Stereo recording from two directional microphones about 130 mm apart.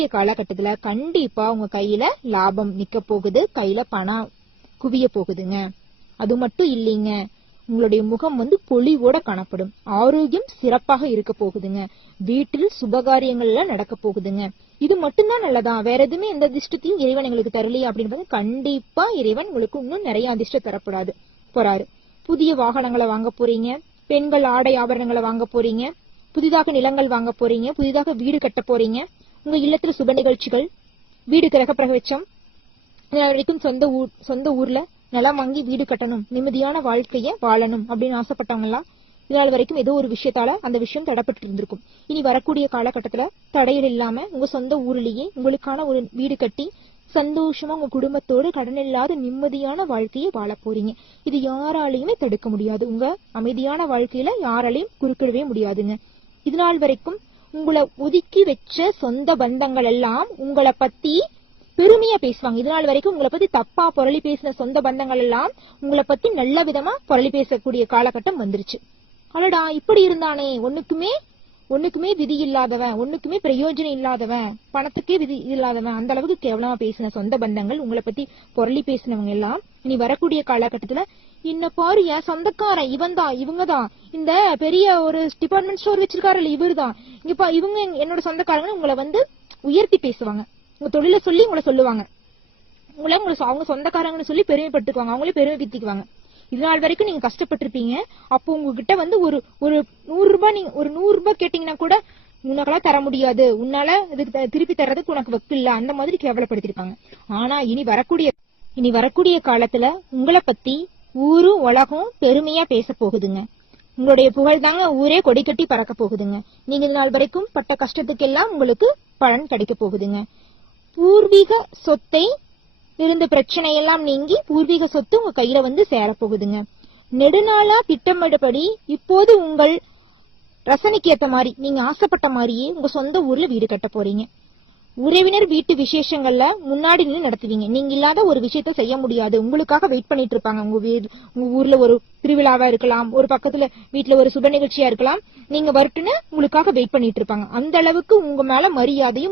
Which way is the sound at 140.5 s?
15° right (ahead or behind).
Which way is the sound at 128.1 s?
50° right (ahead or behind).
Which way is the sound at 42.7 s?
45° right (ahead or behind).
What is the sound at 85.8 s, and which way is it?
A woman's voice, 40° right (ahead or behind).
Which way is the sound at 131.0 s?
50° right (ahead or behind).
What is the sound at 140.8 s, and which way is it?
A woman's voice, 30° right (ahead or behind).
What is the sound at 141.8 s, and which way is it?
A woman's voice, 50° right (ahead or behind).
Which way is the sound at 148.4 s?
45° right (ahead or behind).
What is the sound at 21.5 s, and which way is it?
A woman's voice, 50° right (ahead or behind).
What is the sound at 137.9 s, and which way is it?
A woman's voice, 45° right (ahead or behind).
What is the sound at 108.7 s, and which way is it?
A woman's voice, 50° right (ahead or behind).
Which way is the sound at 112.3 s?
50° right (ahead or behind).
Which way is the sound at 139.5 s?
30° right (ahead or behind).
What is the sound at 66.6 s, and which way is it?
A woman's voice, 35° right (ahead or behind).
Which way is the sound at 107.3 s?
55° right (ahead or behind).